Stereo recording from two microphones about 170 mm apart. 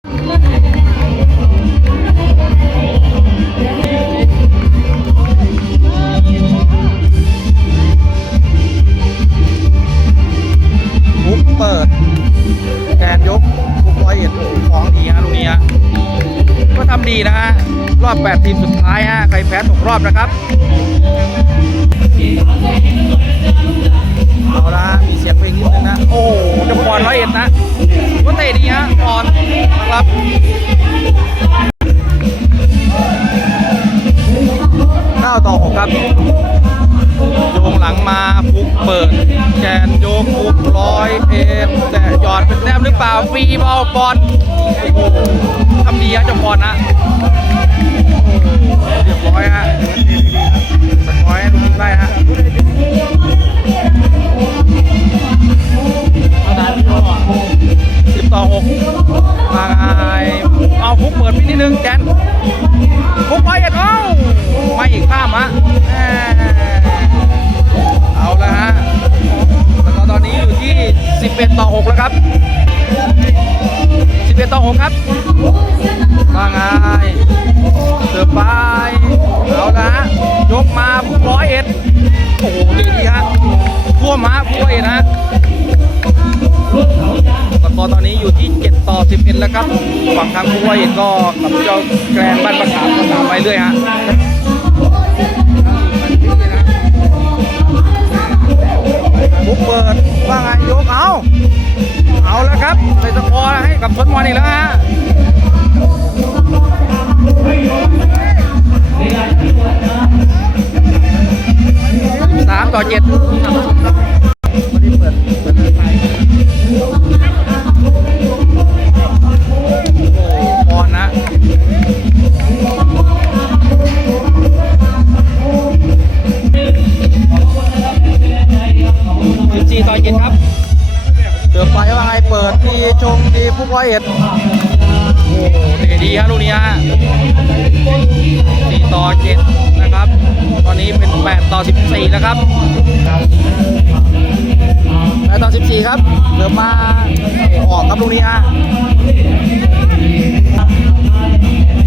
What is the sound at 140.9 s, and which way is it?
Speech, centre (ahead or behind).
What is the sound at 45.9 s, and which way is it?
Speech, 5° left (ahead or behind).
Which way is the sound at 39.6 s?
Centre (ahead or behind).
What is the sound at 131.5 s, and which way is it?
Music, 25° left (ahead or behind).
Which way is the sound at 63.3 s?
10° left (ahead or behind).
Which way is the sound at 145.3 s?
25° left (ahead or behind).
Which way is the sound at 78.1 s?
10° right (ahead or behind).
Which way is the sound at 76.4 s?
5° right (ahead or behind).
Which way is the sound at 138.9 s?
5° right (ahead or behind).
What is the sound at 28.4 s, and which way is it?
Music, 5° left (ahead or behind).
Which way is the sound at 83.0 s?
10° right (ahead or behind).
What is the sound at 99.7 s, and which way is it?
Music, 15° right (ahead or behind).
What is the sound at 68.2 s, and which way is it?
Music, centre (ahead or behind).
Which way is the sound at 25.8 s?
20° right (ahead or behind).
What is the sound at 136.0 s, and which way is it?
Speech, centre (ahead or behind).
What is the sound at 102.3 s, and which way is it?
A man's voice, 15° right (ahead or behind).